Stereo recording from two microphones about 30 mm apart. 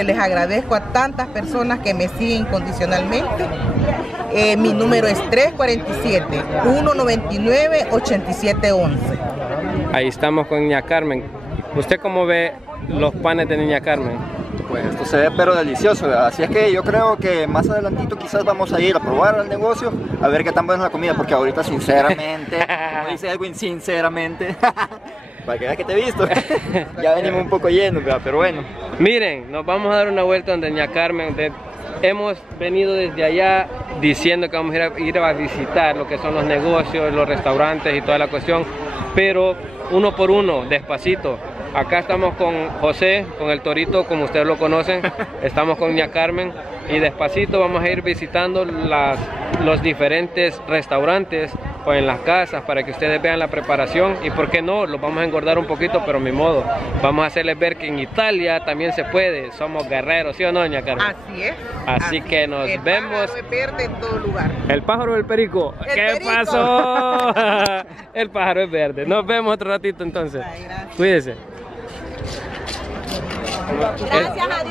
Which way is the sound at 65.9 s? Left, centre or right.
Centre.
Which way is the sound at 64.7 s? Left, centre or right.
Right.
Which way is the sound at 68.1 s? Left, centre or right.
Centre.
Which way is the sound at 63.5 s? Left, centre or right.
Centre.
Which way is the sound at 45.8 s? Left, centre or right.
Right.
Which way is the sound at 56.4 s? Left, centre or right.
Centre.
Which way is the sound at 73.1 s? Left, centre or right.
Left.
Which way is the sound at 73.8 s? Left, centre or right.
Left.